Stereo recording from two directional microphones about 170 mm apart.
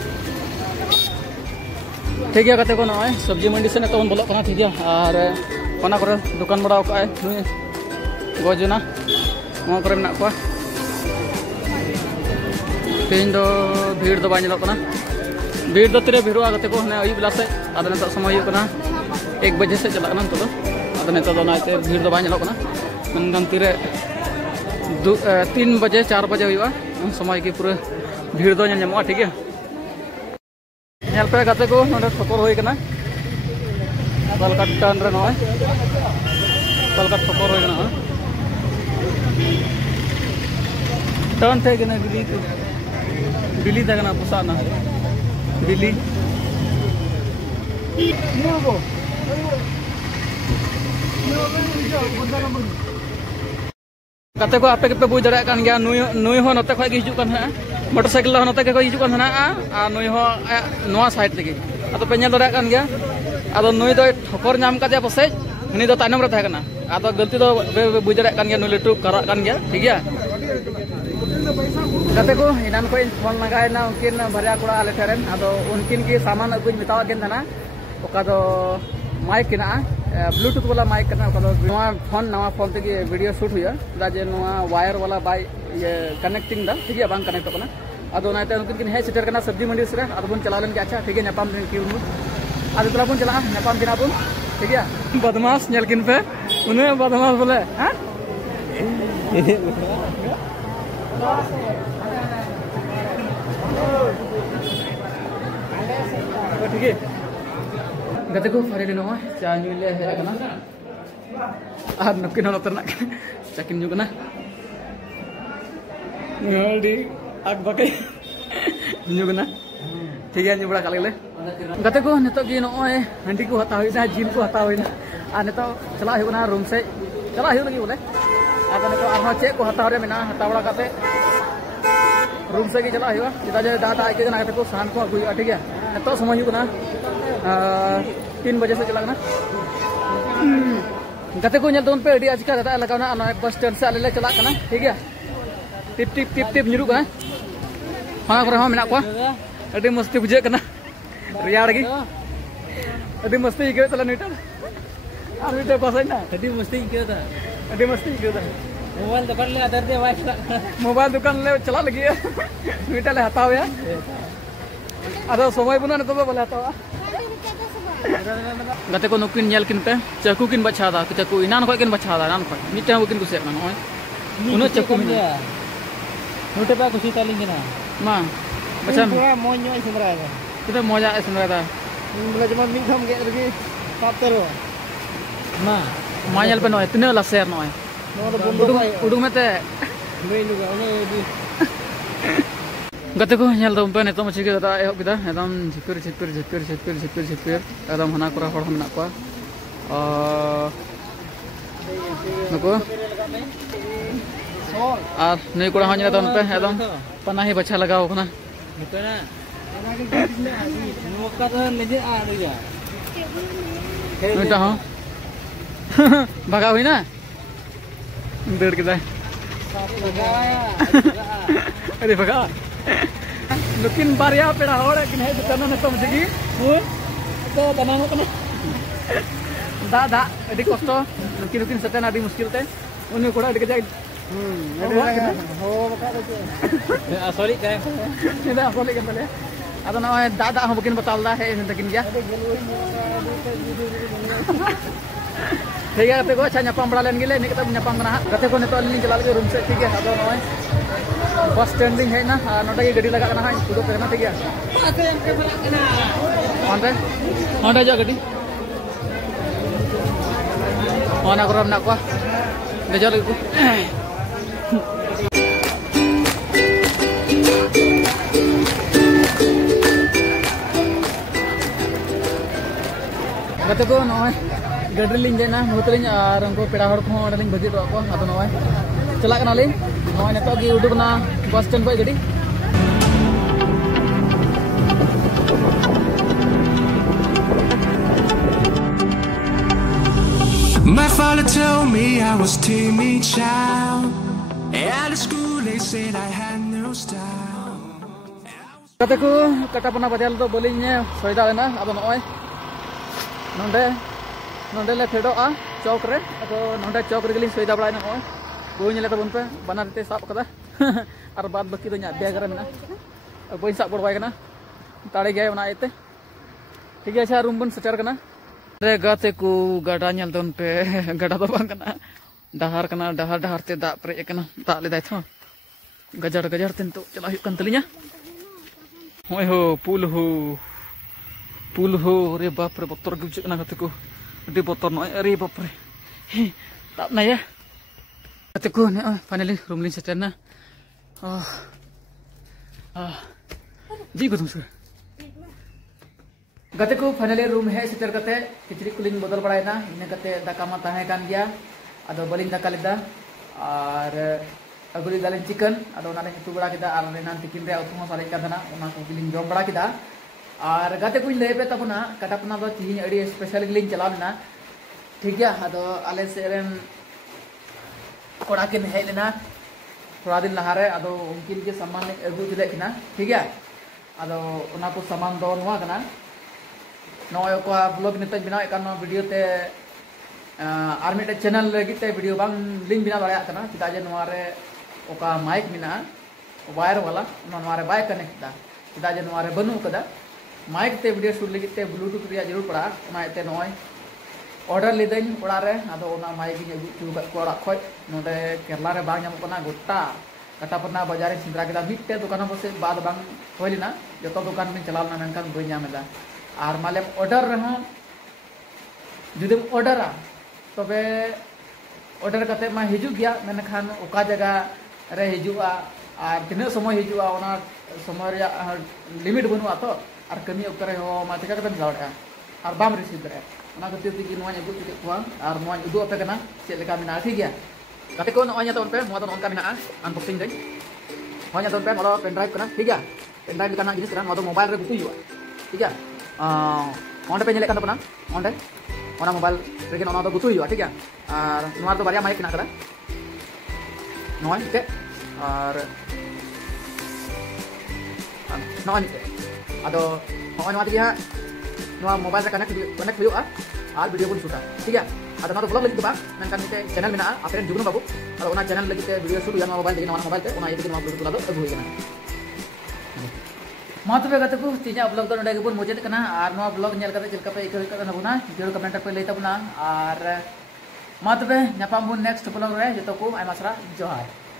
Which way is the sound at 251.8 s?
15° right (ahead or behind).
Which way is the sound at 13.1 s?
20° right (ahead or behind).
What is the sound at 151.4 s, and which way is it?
Speech, 15° right (ahead or behind).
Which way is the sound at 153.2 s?
10° right (ahead or behind).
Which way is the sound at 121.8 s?
Centre (ahead or behind).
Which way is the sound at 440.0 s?
20° right (ahead or behind).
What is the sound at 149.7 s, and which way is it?
A man's voice, centre (ahead or behind).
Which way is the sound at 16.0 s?
40° right (ahead or behind).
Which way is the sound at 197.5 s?
15° right (ahead or behind).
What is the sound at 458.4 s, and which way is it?
Speech, 20° right (ahead or behind).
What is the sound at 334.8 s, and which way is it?
A man's voice, 10° right (ahead or behind).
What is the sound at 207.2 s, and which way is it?
Speech, 30° right (ahead or behind).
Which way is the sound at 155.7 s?
Centre (ahead or behind).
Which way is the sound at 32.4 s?
10° right (ahead or behind).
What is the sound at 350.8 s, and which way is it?
A man's voice, 10° right (ahead or behind).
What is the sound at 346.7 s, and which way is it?
A man's voice, 10° right (ahead or behind).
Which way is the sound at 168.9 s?
15° right (ahead or behind).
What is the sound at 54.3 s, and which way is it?
Speech, 15° right (ahead or behind).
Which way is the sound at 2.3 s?
20° right (ahead or behind).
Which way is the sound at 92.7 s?
15° right (ahead or behind).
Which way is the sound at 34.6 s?
10° right (ahead or behind).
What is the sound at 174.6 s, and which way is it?
Speech, 5° right (ahead or behind).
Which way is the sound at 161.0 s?
Centre (ahead or behind).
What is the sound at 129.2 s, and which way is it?
A man's voice, 15° right (ahead or behind).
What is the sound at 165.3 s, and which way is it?
A man's voice, centre (ahead or behind).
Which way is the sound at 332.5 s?
Centre (ahead or behind).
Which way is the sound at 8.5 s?
Centre (ahead or behind).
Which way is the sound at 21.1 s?
40° right (ahead or behind).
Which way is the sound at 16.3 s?
25° right (ahead or behind).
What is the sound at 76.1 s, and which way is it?
Speech, 15° right (ahead or behind).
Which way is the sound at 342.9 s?
5° right (ahead or behind).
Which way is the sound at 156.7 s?
65° right (ahead or behind).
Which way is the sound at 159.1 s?
40° right (ahead or behind).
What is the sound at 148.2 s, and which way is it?
Speech, 20° right (ahead or behind).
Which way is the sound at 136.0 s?
15° right (ahead or behind).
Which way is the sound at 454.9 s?
15° right (ahead or behind).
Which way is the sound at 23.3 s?
40° right (ahead or behind).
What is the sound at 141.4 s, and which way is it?
A man's voice, 10° right (ahead or behind).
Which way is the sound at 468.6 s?
15° right (ahead or behind).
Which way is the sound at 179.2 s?
55° right (ahead or behind).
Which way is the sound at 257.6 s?
40° right (ahead or behind).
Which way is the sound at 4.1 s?
50° right (ahead or behind).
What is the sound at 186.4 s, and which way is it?
Speech, 5° right (ahead or behind).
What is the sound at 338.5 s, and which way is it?
Speech, 10° right (ahead or behind).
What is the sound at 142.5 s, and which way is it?
Speech, 10° right (ahead or behind).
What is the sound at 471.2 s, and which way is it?
Speech, 10° right (ahead or behind).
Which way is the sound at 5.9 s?
10° right (ahead or behind).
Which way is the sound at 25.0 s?
20° right (ahead or behind).